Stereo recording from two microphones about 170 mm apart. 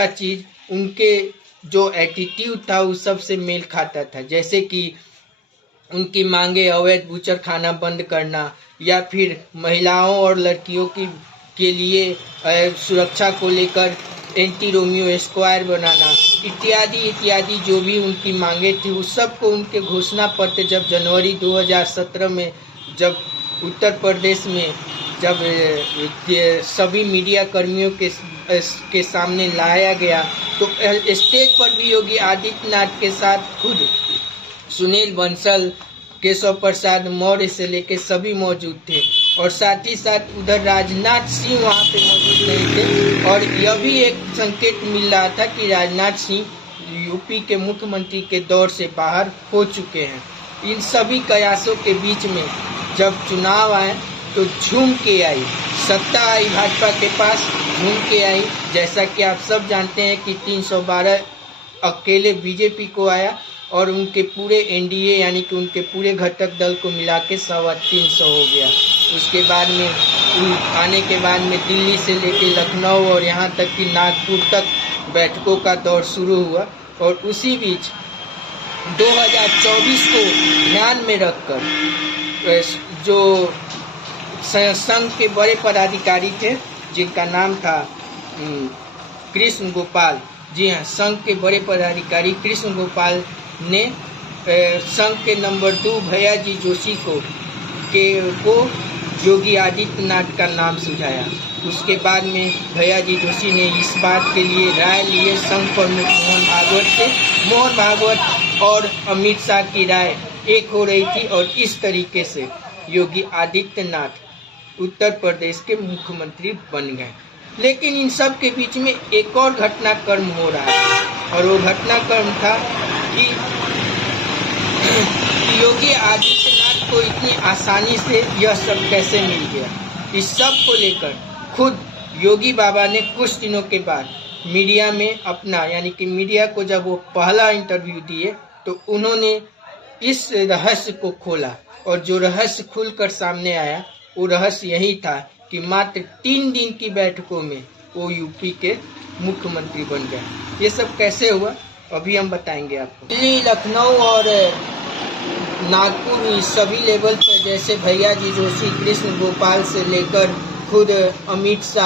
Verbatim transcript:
चीज़ उनके जो एटीट्यूड था उस सब से मेल खाता था। जैसे कि उनकी मांगे अवैध बूचर खाना बंद करना, या फिर महिलाओं और लड़कियों की के लिए सुरक्षा को लेकर एंटी रोमियो स्क्वायर बनाना इत्यादि इत्यादि जो भी उनकी मांगे थी उस सब को उनके घोषणा पत्र जब जनवरी दो हज़ार सत्रह में जब उत्तर प्रदेश में जब सभी मीडिया कर्मियों के के सामने लाया गया तो स्टेज पर भी योगी आदित्यनाथ के साथ खुद सुनील बंसल, केशव प्रसाद मौर्य से लेकर सभी मौजूद थे, और साथ ही साथ उधर राजनाथ सिंह वहां पे मौजूद नहीं थे। और यह भी एक संकेत मिल रहा था कि राजनाथ सिंह यूपी के मुख्यमंत्री के दौर से बाहर हो चुके हैं। इन सभी कयासों के बीच में जब चुनाव आए तो झूम के आई, सत्ता आई भाजपा के पास, झूम के आई। जैसा कि आप सब जानते हैं कि तीन सौ बारह अकेले बीजेपी को आया और उनके पूरे एनडीए यानी कि उनके पूरे घटक दल को मिला के सवा तीन सौ हो गया। उसके बाद में आने के बाद में दिल्ली से लेके लखनऊ और यहाँ तक कि नागपुर तक बैठकों का दौर शुरू हुआ। और उसी बीच दो हज़ार चौबीस को ध्यान में रखकर जो संघ के बड़े पदाधिकारी थे जिनका नाम था कृष्ण गोपाल, जी हाँ, संघ के बड़े पदाधिकारी कृष्ण गोपाल ने संघ के नंबर दो भैया जी जोशी को के को योगी आदित्यनाथ का नाम सुझाया। उसके बाद में भैया जी जोशी ने इस बात के लिए राय लिए संघ प्रमुख मोहन भागवत से। मोहन भागवत और अमित शाह की राय एक हो रही थी और इस तरीके से योगी आदित्यनाथ उत्तर प्रदेश के मुख्यमंत्री बन गए। लेकिन इन सब के बीच में एक और घटनाक्रम हो रहा है और वो घटनाक्रम था कि योगी आदित्यनाथ को इतनी आसानी से यह सब कैसे मिल गया। इस सब को लेकर खुद योगी बाबा ने कुछ दिनों के बाद मीडिया में अपना यानी कि मीडिया को जब वो पहला इंटरव्यू दिए तो उन्होंने इस रहस्य को खोला और जो रहस्य खुलकर सामने आया वो रहस्य यही था कि मात्र तीन दिन की बैठकों में वो यूपी के मुख्यमंत्री बन गए। ये सब कैसे हुआ अभी हम बताएंगे आपको। दिल्ली, लखनऊ और नागपुर सभी लेवल पर जैसे भैया जी जोशी, कृष्ण गोपाल से लेकर खुद अमित शाह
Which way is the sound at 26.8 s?
25° right (ahead or behind).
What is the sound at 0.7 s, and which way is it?
Speech, 25° right (ahead or behind).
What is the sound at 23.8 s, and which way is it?
Speech, 25° right (ahead or behind).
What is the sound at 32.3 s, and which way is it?
Speech, 25° right (ahead or behind).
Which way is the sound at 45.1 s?
25° right (ahead or behind).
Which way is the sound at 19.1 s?
25° right (ahead or behind).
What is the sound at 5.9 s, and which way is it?
Speech, 25° right (ahead or behind).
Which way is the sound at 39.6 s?
25° right (ahead or behind).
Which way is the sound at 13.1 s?
25° right (ahead or behind).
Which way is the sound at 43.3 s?
25° right (ahead or behind).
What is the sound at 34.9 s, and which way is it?
Speech, 30° right (ahead or behind).